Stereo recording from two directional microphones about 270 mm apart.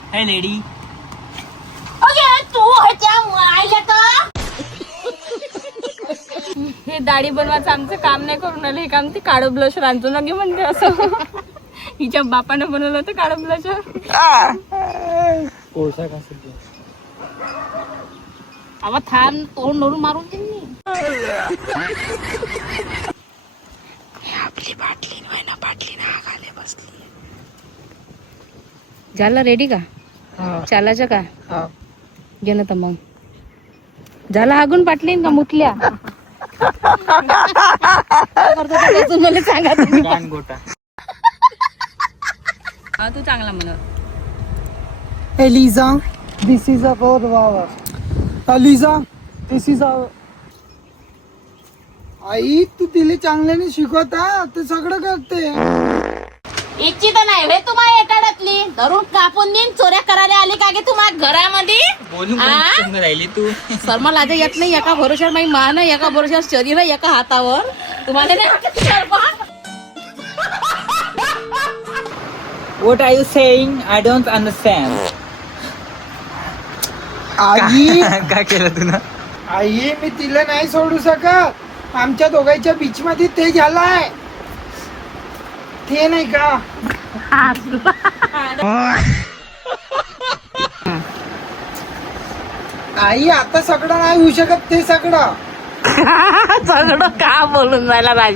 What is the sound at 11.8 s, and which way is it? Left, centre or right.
Speech, centre.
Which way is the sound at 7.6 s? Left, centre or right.
Centre.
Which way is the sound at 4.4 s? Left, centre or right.
Centre.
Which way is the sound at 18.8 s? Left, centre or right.
Right.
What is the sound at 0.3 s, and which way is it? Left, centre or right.
Speech, right.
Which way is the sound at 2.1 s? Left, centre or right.
Centre.